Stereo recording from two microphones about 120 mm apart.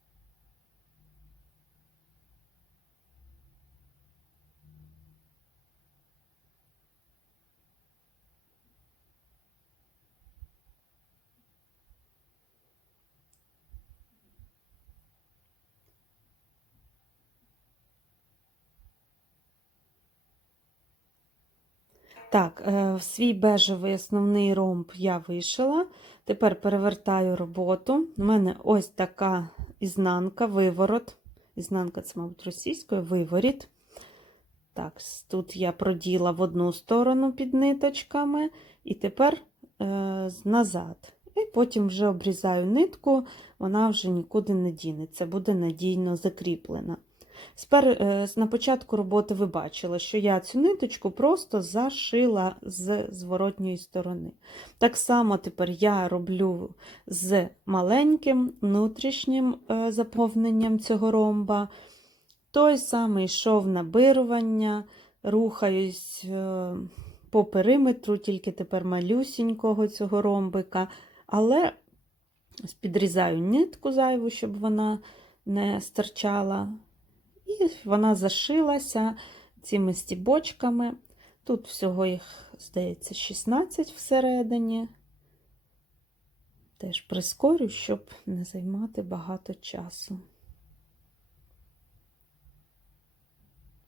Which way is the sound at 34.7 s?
45° right (ahead or behind).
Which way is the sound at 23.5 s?
45° right (ahead or behind).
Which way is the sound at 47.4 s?
40° right (ahead or behind).